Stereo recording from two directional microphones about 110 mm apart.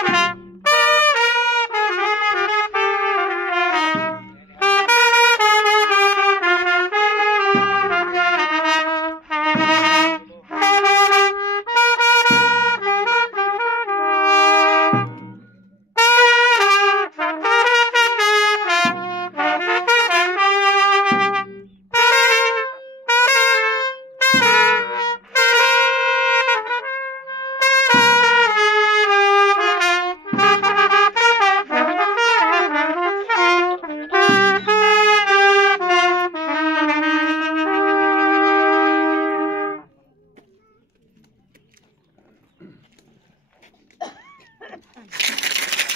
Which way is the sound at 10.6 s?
20° left (ahead or behind).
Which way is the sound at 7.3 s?
10° right (ahead or behind).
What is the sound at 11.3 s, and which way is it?
Trumpet, 35° left (ahead or behind).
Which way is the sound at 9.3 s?
10° right (ahead or behind).